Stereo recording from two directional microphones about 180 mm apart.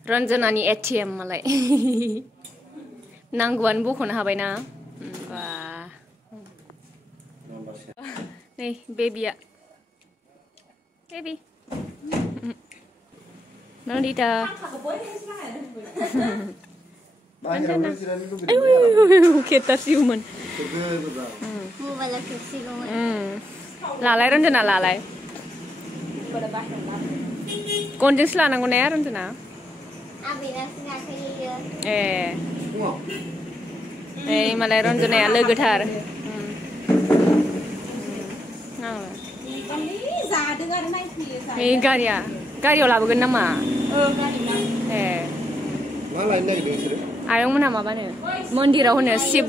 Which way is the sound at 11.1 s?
Centre (ahead or behind).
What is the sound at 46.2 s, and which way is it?
A man's voice, 45° right (ahead or behind).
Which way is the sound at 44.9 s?
10° right (ahead or behind).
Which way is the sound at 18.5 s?
25° right (ahead or behind).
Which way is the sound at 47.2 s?
5° right (ahead or behind).